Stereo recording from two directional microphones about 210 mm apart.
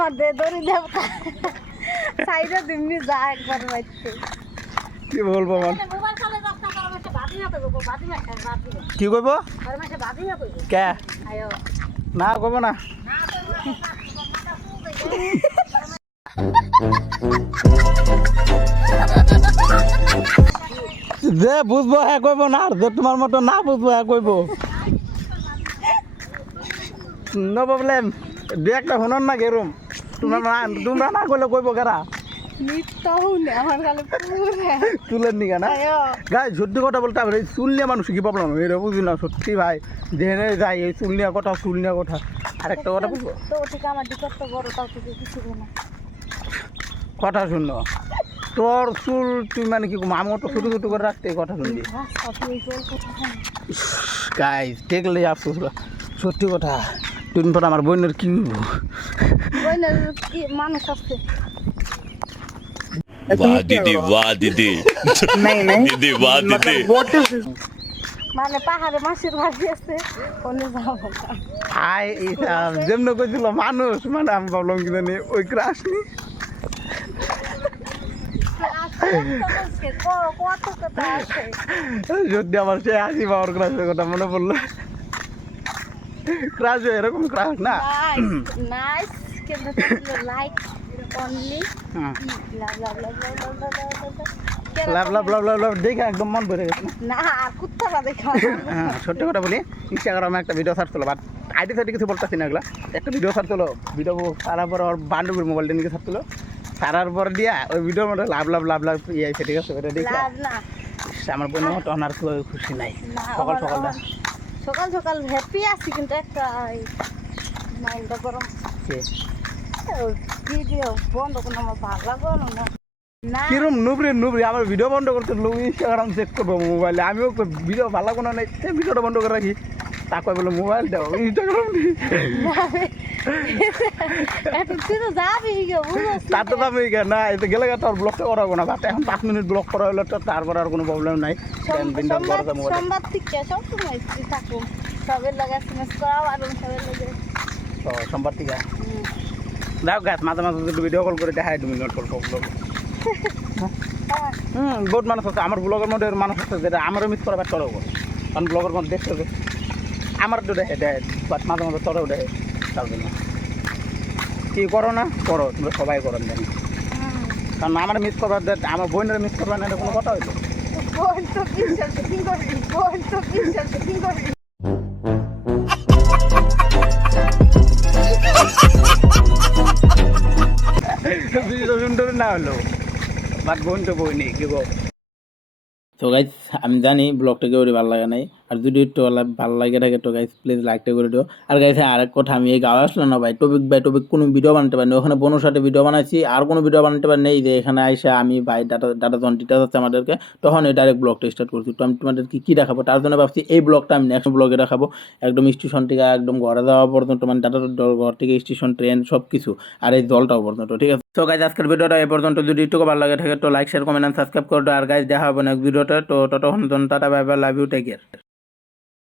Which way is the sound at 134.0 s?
5° right (ahead or behind).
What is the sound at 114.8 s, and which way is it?
Speech, 15° left (ahead or behind).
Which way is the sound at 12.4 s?
15° left (ahead or behind).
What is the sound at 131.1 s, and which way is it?
Speech, 10° left (ahead or behind).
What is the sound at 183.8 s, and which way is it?
Speech, 55° left (ahead or behind).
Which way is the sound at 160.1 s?
Centre (ahead or behind).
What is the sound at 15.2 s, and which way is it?
Speech, 40° left (ahead or behind).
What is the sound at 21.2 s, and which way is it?
Speech, 15° right (ahead or behind).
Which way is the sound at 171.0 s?
10° left (ahead or behind).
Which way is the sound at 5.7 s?
20° right (ahead or behind).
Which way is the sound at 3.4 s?
Centre (ahead or behind).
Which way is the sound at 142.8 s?
20° left (ahead or behind).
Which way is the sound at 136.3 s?
15° left (ahead or behind).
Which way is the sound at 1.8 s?
15° left (ahead or behind).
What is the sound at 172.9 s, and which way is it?
Speech, 10° left (ahead or behind).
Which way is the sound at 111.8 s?
5° left (ahead or behind).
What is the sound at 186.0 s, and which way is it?
Speech, 25° left (ahead or behind).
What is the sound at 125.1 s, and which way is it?
A man's voice, 5° left (ahead or behind).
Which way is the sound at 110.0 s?
15° left (ahead or behind).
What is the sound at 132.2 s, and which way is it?
Speech, 10° left (ahead or behind).